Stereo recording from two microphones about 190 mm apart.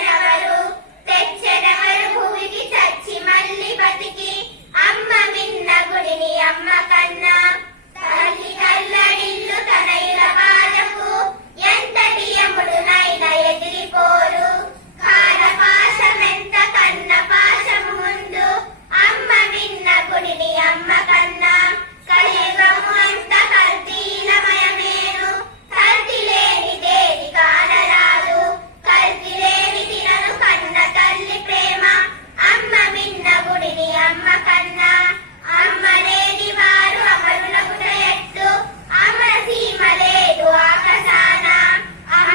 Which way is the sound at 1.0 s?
65° right (ahead or behind).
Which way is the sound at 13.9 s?
50° right (ahead or behind).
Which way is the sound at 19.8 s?
55° right (ahead or behind).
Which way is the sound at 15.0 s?
50° right (ahead or behind).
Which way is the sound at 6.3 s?
55° right (ahead or behind).